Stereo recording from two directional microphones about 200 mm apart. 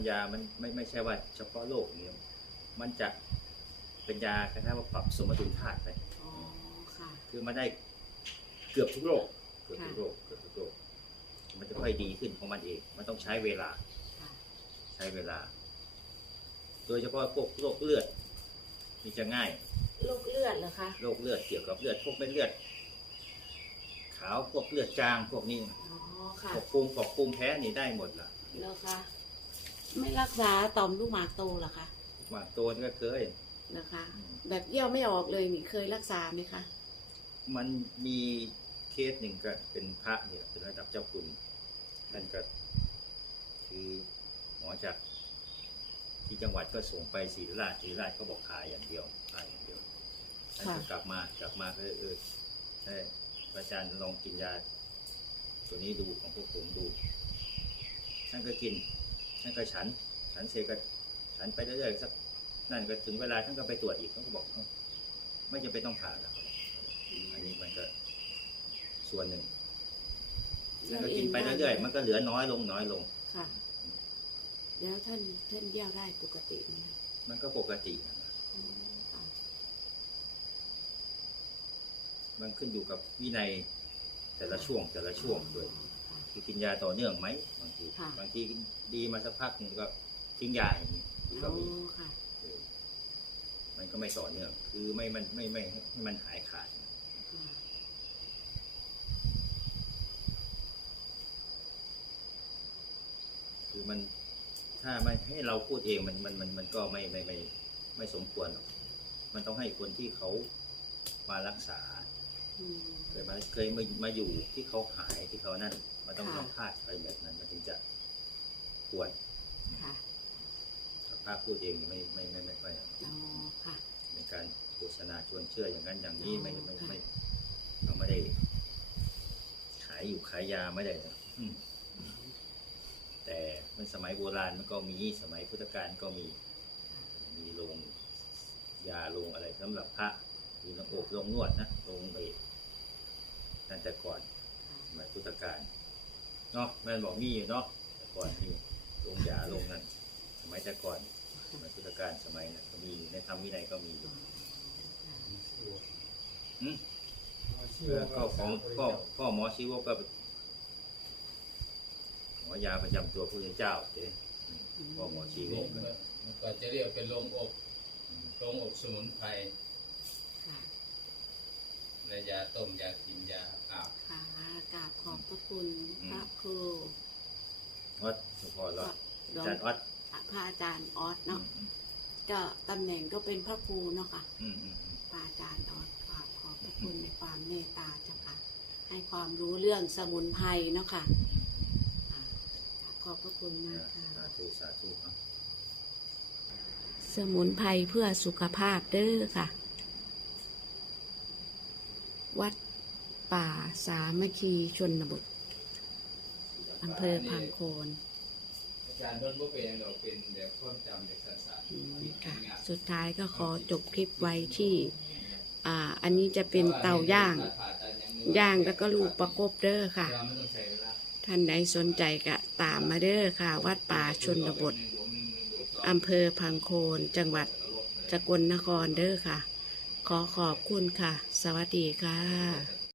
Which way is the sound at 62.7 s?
Centre (ahead or behind).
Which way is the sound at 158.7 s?
Centre (ahead or behind).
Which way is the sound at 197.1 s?
10° right (ahead or behind).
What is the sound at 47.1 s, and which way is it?
Cricket, 5° left (ahead or behind).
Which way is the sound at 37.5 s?
Centre (ahead or behind).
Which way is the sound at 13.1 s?
Centre (ahead or behind).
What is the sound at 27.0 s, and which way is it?
Speech, centre (ahead or behind).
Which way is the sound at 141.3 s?
Centre (ahead or behind).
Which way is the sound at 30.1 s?
25° left (ahead or behind).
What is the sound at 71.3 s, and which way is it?
Speech, centre (ahead or behind).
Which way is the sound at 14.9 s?
Centre (ahead or behind).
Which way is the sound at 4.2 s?
Centre (ahead or behind).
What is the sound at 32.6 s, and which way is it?
Speech, centre (ahead or behind).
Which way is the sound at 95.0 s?
Centre (ahead or behind).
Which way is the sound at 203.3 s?
15° right (ahead or behind).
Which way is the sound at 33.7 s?
20° left (ahead or behind).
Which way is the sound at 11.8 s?
Centre (ahead or behind).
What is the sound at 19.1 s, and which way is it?
Speech, centre (ahead or behind).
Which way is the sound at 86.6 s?
Centre (ahead or behind).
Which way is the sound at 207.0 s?
10° right (ahead or behind).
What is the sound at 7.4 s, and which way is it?
Speech, centre (ahead or behind).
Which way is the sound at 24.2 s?
5° right (ahead or behind).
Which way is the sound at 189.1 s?
20° left (ahead or behind).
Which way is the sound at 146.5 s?
Centre (ahead or behind).